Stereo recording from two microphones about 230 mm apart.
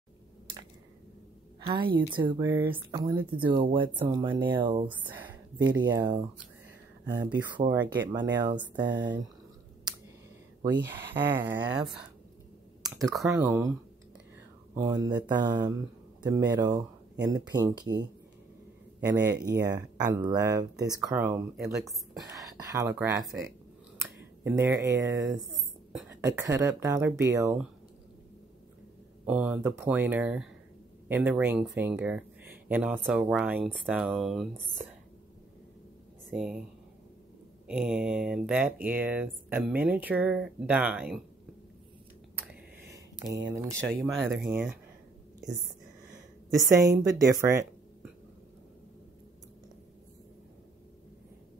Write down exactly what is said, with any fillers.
Hi YouTubers, I wanted to do a what's on my nails video uh, before I get my nails done. We have the chrome on the thumb, the middle, and the pinky. And it, yeah, I love this chrome. It looks holographic. And there is a cut up dollar bill on the pointer and the ring finger, and also rhinestones. See, and that is a miniature dime. And let me show you my other hand. It's the same but different.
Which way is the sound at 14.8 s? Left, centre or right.
Centre.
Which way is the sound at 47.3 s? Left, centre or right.
Centre.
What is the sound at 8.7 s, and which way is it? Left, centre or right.
Speech, centre.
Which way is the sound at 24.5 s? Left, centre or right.
Centre.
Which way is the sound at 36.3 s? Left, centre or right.
Centre.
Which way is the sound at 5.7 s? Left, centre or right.
Centre.